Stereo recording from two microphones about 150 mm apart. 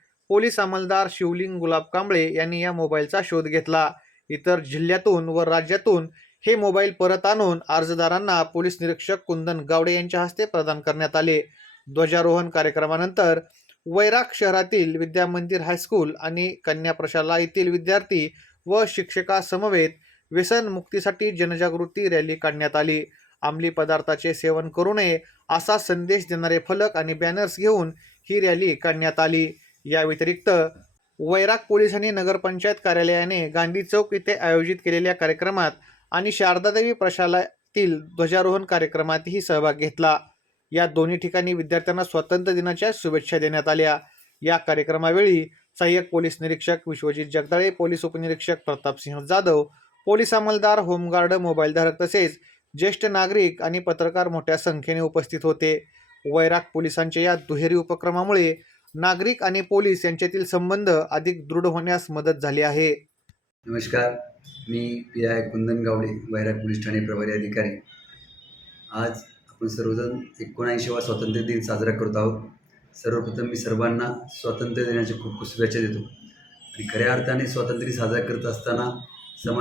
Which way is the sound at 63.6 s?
Centre (ahead or behind).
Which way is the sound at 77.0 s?
5° left (ahead or behind).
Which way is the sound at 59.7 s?
20° left (ahead or behind).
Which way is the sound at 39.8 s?
15° left (ahead or behind).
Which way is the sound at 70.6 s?
Centre (ahead or behind).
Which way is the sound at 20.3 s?
20° left (ahead or behind).